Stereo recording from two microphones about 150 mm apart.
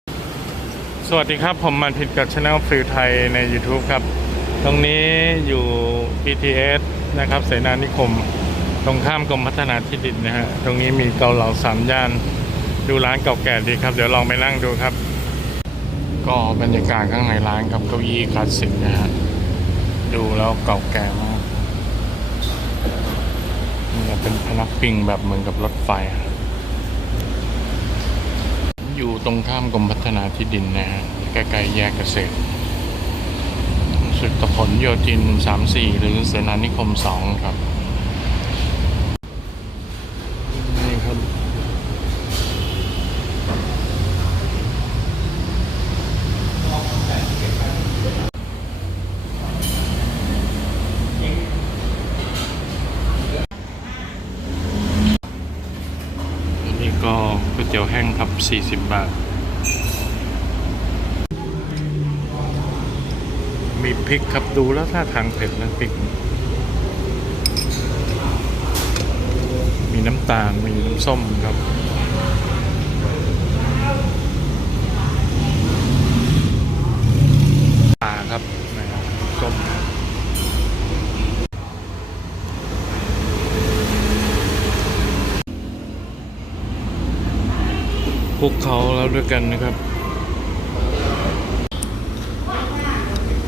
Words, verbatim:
สวัสดีครับผมมันผิดกับ Channel ฟิลไทยใน YouTube ครับตรงนี้อยู่ บี ที เอส นะครับเสนานิคมตรงข้ามกรมพัฒนาที่ดินนะฮะตรงนี้มีเกาเหลาสามย่านดูร้านเก่าแก่ดีครับเดี๋ยวลองไปนั่งดูครับก็บรรยากาศข้างในร้านกับเก้าอี้คลาสสิกนะฮะดูแล้วเก่าแก่มากนี่เป็นพนักพิงแบบเหมือนกับรถไฟอยู่ตรงข้ามกรมพัฒนาที่ดินนะฮะใกล้ๆแยกเกษตรสุดผลโยธินสามสี่หรือเสนานิคมสองครับนี่ครับนี่ก็ก๋วยเตี๋ยวแห้งครับสี่สิบบาทมีพริกครับดูแล้วท่าทางเผ็ดนะพริกมีน้ำตาลมีน้ำส้มครับปลาครับส้มคลุกเคล้าแล้วด้วยกันนะครับ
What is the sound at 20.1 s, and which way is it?
Speech, 10° left (ahead or behind).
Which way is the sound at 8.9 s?
Centre (ahead or behind).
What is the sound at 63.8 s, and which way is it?
Speech, 5° left (ahead or behind).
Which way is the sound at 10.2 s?
15° left (ahead or behind).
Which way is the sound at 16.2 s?
15° right (ahead or behind).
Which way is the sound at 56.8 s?
Centre (ahead or behind).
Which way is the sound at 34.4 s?
5° right (ahead or behind).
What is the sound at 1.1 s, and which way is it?
Speech, 10° left (ahead or behind).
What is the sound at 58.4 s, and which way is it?
Speech, 5° right (ahead or behind).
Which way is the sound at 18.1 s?
Centre (ahead or behind).